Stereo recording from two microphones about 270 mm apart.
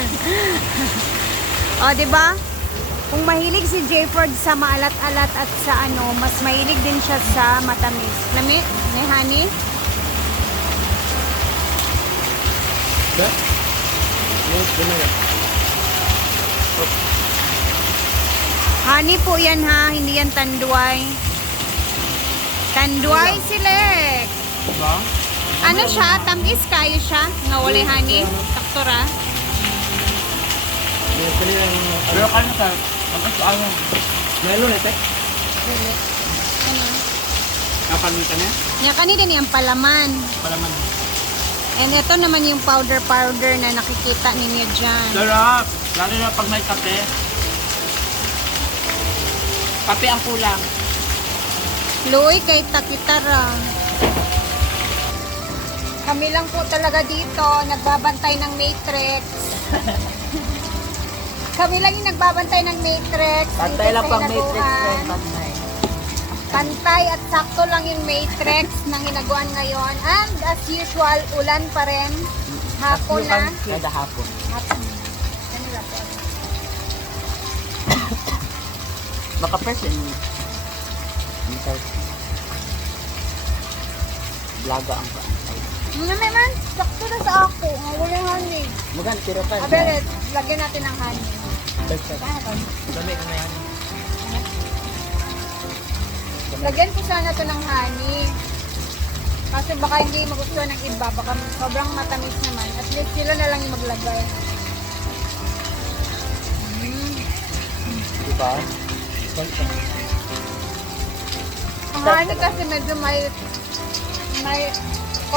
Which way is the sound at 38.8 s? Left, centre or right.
Centre.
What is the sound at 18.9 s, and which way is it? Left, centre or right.
Speech, centre.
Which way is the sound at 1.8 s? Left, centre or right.
Centre.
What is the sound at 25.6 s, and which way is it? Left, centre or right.
Speech, centre.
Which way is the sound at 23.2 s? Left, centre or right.
Centre.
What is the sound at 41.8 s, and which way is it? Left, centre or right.
Speech, centre.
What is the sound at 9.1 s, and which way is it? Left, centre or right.
Speech, centre.